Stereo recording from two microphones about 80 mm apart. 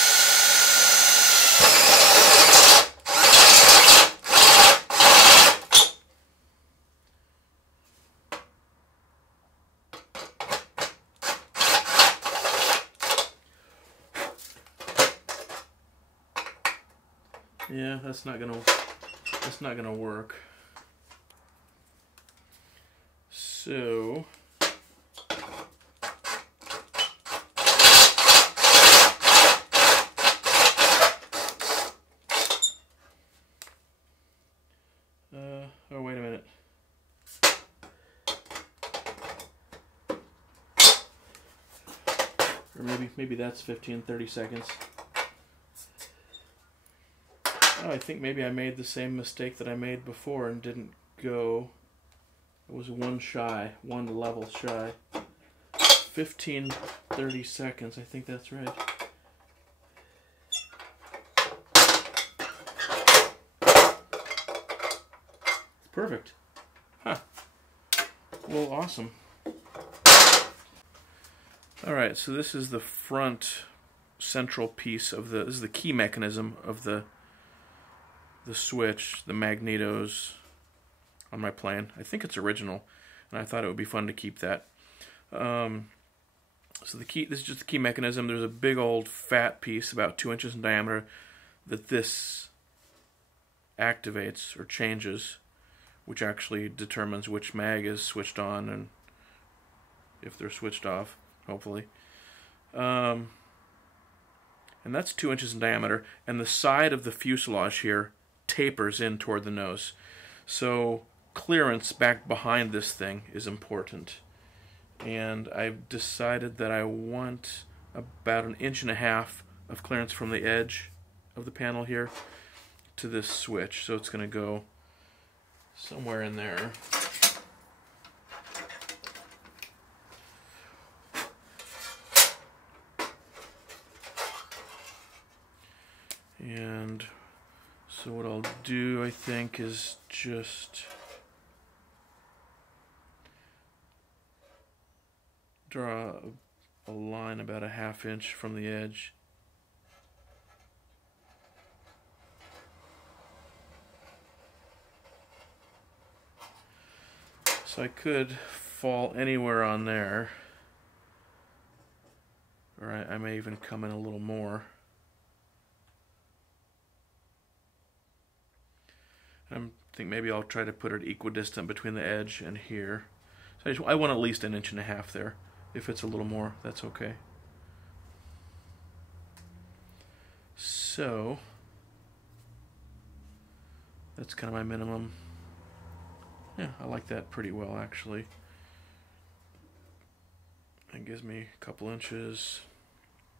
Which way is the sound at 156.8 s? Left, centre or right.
Centre.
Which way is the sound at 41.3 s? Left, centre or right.
Centre.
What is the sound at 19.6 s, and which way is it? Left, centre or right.
Speech, centre.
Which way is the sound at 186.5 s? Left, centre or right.
Centre.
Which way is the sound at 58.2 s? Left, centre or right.
Centre.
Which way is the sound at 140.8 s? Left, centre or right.
Centre.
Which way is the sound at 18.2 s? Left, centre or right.
Centre.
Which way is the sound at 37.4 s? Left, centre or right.
Centre.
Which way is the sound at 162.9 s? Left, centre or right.
Centre.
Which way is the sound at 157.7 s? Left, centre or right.
Centre.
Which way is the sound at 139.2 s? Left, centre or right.
Centre.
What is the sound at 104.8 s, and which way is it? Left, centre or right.
Speech, centre.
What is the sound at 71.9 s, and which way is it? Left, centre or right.
Speech, right.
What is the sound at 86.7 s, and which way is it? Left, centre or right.
Speech, centre.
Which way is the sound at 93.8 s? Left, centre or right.
Right.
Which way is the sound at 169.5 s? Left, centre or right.
Centre.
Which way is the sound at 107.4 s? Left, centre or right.
Right.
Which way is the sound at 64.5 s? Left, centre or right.
Centre.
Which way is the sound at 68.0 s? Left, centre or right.
Centre.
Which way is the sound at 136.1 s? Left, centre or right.
Centre.